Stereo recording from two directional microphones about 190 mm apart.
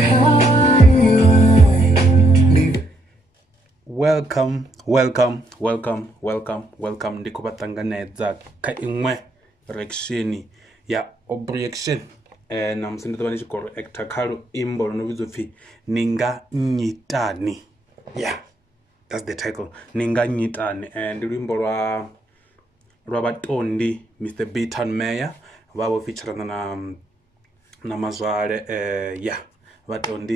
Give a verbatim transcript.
Welcome, welcome, welcome, welcome, welcome. Ndiko batanganeza ka inwe reaction ya obreaction. Eh na msindito bani chikoro actor Kalo Imbolo no bizofi ninga nyitani. Yeah. That's the title. Ninga nyitani and rimbo lwa Robert Ondi, Mister Beaton Mayor, babo feature na na mazwale eh yeah. Robert Ondi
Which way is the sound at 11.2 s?
15° right (ahead or behind).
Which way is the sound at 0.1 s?
30° left (ahead or behind).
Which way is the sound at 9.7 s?
5° left (ahead or behind).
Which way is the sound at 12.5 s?
15° left (ahead or behind).